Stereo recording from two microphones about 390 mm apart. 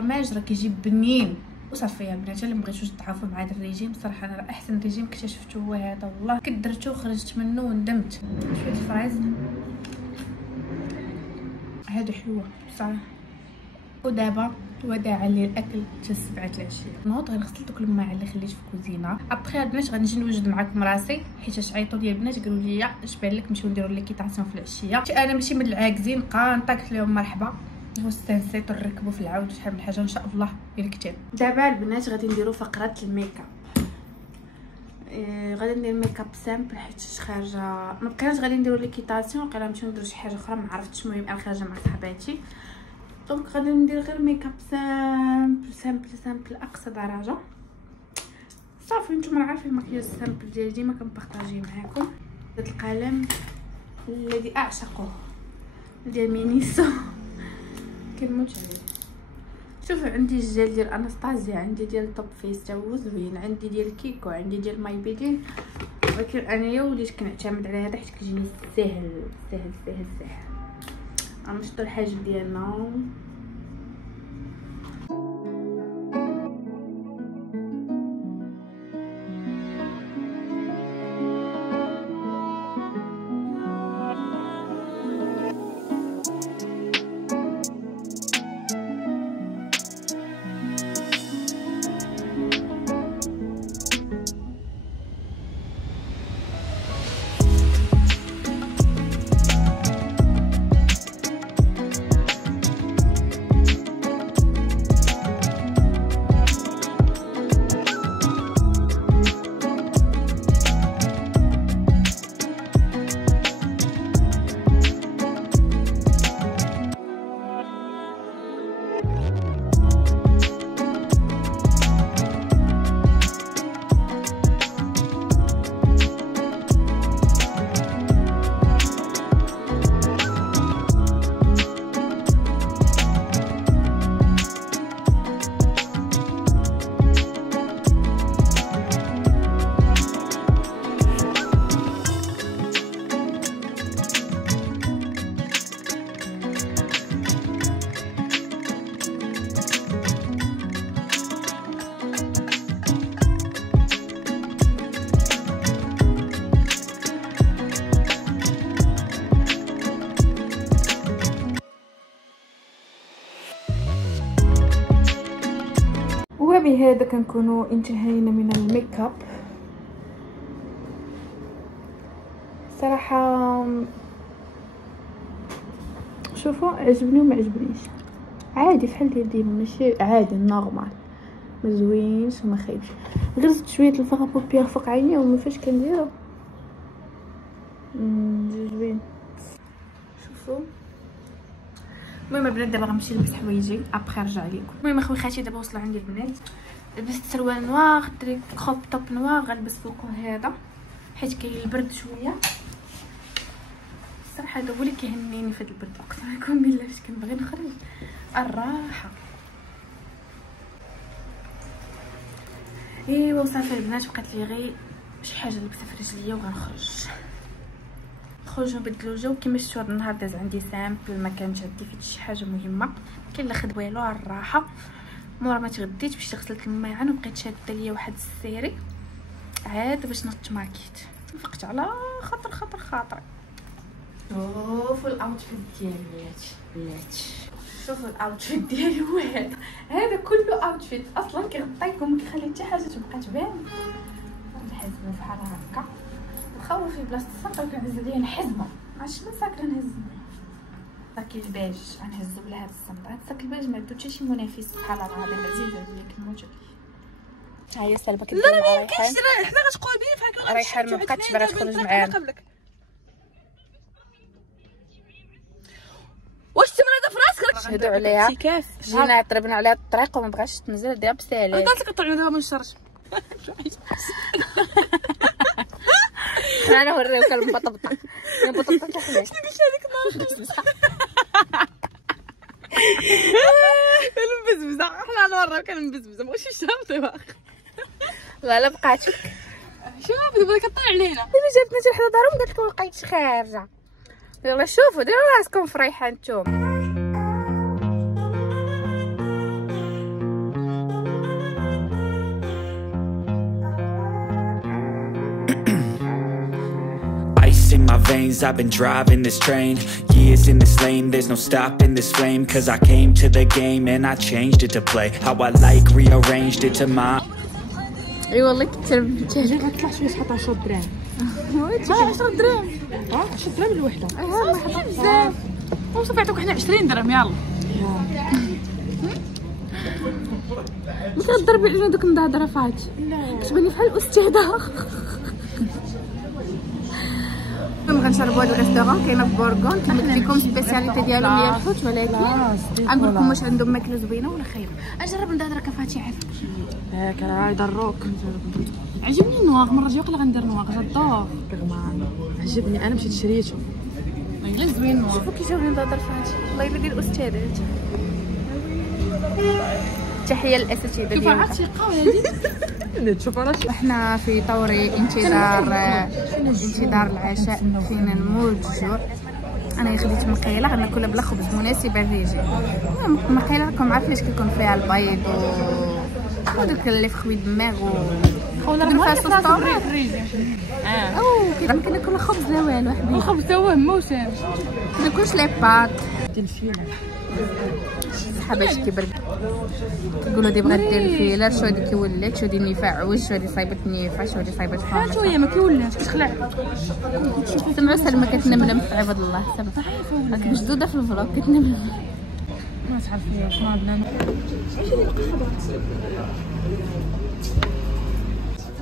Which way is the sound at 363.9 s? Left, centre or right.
Centre.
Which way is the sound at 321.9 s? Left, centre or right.
Centre.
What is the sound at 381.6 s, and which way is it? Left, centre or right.
A woman's voice, centre.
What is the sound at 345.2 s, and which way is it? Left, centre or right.
Speech, centre.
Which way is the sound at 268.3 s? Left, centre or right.
Centre.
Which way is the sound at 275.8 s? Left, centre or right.
Centre.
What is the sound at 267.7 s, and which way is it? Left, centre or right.
A woman's voice, centre.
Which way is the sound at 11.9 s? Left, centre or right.
Centre.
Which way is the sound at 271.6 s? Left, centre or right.
Centre.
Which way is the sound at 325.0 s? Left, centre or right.
Centre.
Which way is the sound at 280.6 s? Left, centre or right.
Centre.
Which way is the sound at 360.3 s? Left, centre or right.
Centre.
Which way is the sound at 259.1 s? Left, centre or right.
Centre.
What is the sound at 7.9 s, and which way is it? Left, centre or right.
A woman's voice, centre.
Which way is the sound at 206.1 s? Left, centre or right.
Centre.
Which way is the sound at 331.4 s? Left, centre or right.
Centre.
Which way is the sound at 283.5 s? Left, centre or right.
Left.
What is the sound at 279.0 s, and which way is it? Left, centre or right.
Speech, centre.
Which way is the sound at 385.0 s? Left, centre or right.
Centre.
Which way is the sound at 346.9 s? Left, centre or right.
Centre.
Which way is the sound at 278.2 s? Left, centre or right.
Centre.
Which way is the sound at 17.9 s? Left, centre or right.
Centre.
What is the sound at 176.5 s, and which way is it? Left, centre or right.
Speech, centre.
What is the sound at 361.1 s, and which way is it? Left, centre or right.
A woman's voice, centre.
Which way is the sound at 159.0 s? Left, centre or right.
Centre.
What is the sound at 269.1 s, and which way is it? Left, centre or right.
A woman's voice, centre.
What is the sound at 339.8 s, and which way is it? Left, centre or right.
Speech, centre.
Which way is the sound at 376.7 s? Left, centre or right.
Centre.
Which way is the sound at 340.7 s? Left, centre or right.
Centre.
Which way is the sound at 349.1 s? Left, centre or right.
Centre.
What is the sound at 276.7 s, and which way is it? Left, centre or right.
Speech, centre.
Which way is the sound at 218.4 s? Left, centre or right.
Centre.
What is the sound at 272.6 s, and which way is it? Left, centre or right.
Speech, centre.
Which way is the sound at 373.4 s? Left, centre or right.
Centre.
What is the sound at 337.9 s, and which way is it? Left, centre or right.
Speech, centre.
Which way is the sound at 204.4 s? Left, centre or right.
Centre.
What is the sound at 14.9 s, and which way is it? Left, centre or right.
A woman's voice, centre.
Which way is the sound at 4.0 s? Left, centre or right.
Centre.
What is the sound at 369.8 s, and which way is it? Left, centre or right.
A woman's voice, centre.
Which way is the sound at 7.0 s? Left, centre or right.
Left.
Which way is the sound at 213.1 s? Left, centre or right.
Centre.